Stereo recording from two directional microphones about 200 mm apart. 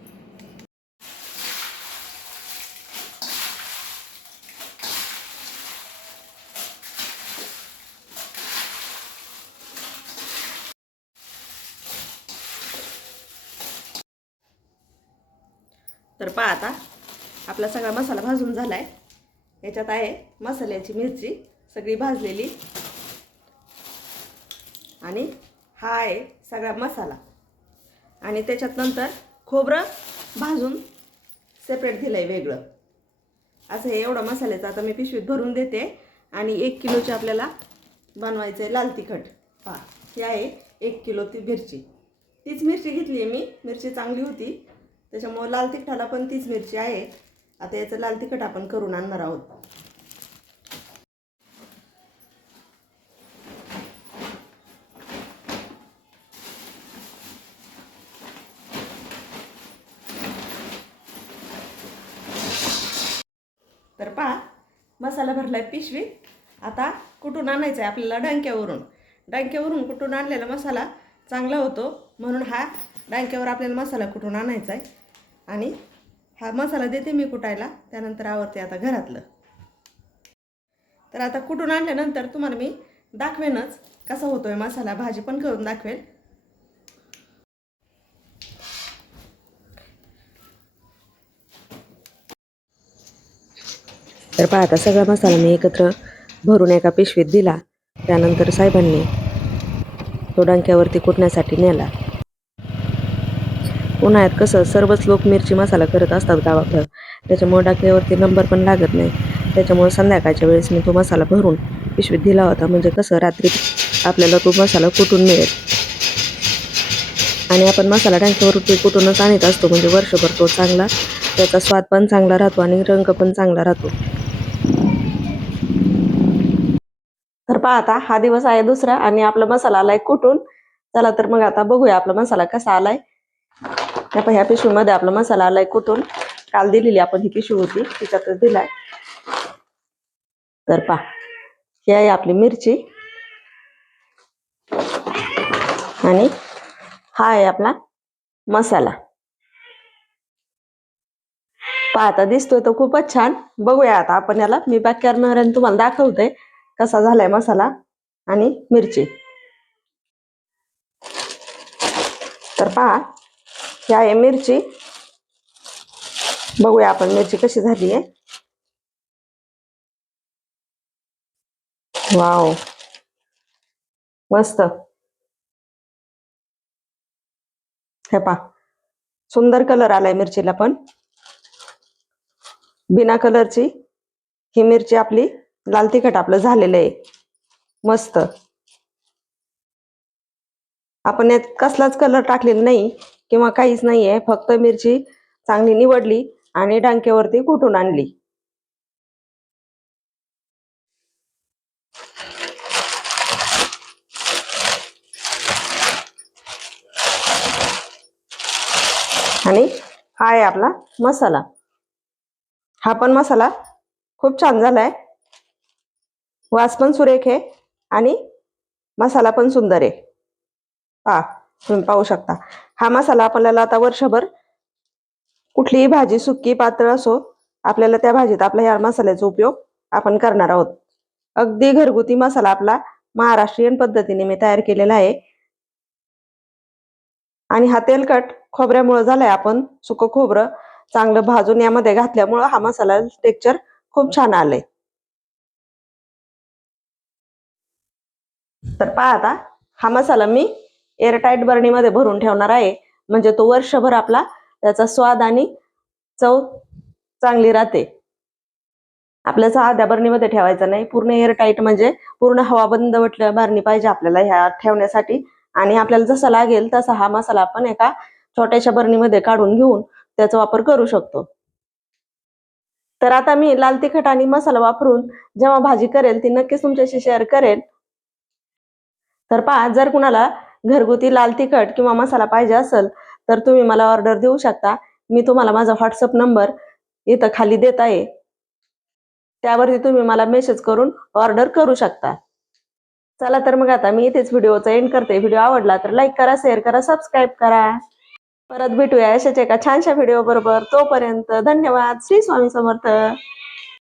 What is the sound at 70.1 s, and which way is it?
A woman's voice, centre (ahead or behind).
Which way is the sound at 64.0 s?
5° right (ahead or behind).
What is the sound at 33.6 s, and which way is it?
A woman's voice, 15° right (ahead or behind).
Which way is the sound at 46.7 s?
15° right (ahead or behind).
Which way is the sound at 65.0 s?
10° right (ahead or behind).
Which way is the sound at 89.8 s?
10° left (ahead or behind).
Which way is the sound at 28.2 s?
10° right (ahead or behind).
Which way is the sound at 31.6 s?
15° right (ahead or behind).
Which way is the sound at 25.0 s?
10° right (ahead or behind).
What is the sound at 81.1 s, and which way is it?
A woman's voice, centre (ahead or behind).